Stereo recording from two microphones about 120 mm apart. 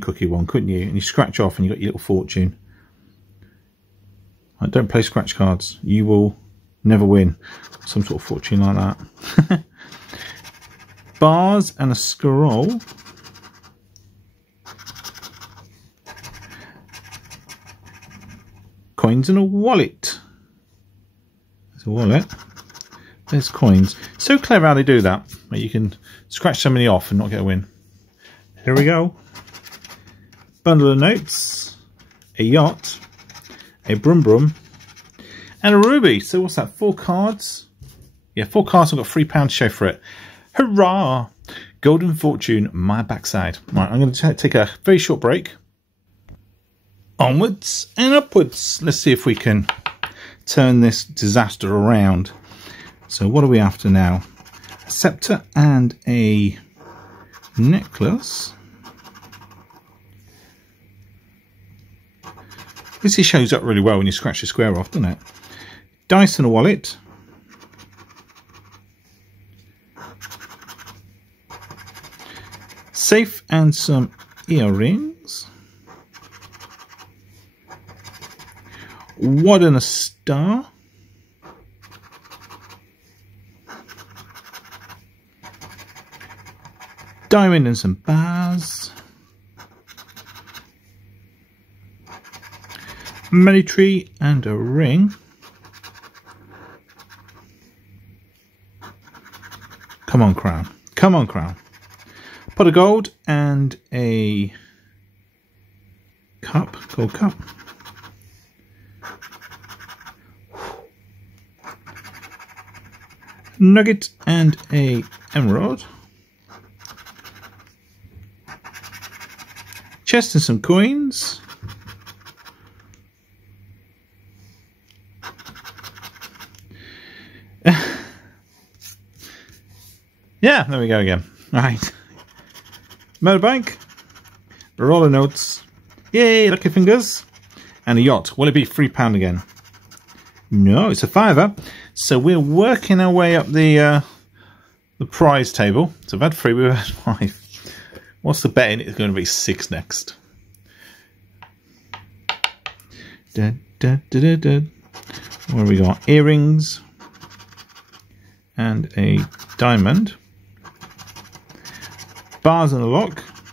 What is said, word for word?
cookie one, couldn't you? And you scratch off and you got your little fortune. Right, don't play scratch cards. You will never win some sort of fortune like that. Bars and a scroll. Coins and a wallet. There's a wallet. There's coins. So clever how they do that. You can scratch somebody off and not get a win. Here we go. Bundle of notes. A yacht. A brum brum. And a ruby. So what's that? Four cards? Yeah, four cards. I've got three pounds to show for it. Hurrah! Golden fortune, my backside. Right, I'm going to take a very short break. Onwards and upwards. Let's see if we can turn this disaster around. So what are we after now? A scepter and a necklace. This shows up really well when you scratch the square off, doesn't it? Dice and a wallet. Safe and some earrings. Wad and a star. Diamond and some bars. Money tree and a ring. Come on, crown. Come on, crown. Pot of gold and a cup. Gold cup. Nugget and a emerald. Chest and some coins. Yeah, there we go again. Right. Motorbike. Roller notes. Yay, lucky fingers. And a yacht. Will it be three pound again? No, it's a fiver. So we're working our way up the uh, the prize table. So I've had three, we've had five. What's the betting? It's going to be six next. Da, da, da, da, da. What have we got? Earrings and a diamond. Bars and a lock.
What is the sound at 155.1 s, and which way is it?
Speech, 20° left (ahead or behind).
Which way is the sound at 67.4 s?
5° left (ahead or behind).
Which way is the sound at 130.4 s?
5° right (ahead or behind).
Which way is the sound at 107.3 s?
15° right (ahead or behind).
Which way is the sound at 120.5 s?
Centre (ahead or behind).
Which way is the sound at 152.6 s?
5° left (ahead or behind).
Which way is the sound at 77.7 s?
25° left (ahead or behind).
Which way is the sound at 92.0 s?
25° left (ahead or behind).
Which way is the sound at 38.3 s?
5° right (ahead or behind).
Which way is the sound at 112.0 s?
Centre (ahead or behind).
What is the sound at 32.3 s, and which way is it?
Speech, 15° left (ahead or behind).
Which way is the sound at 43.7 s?
25° right (ahead or behind).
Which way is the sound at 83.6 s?
15° left (ahead or behind).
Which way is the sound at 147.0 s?
15° left (ahead or behind).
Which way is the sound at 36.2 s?
25° right (ahead or behind).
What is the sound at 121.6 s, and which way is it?
Scratch, 20° right (ahead or behind).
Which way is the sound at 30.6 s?
20° left (ahead or behind).